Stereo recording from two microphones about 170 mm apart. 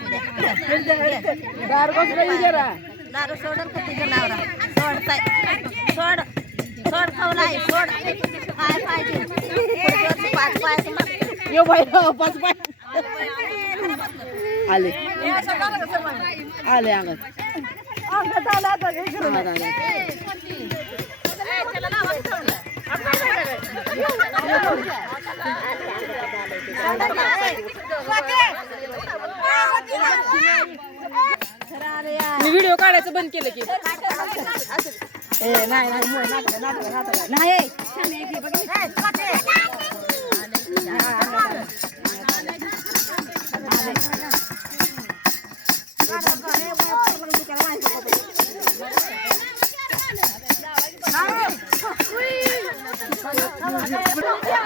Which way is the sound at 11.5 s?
10° left (ahead or behind).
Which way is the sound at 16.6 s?
55° left (ahead or behind).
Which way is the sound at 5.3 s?
75° right (ahead or behind).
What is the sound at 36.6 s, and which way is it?
Speech, 45° right (ahead or behind).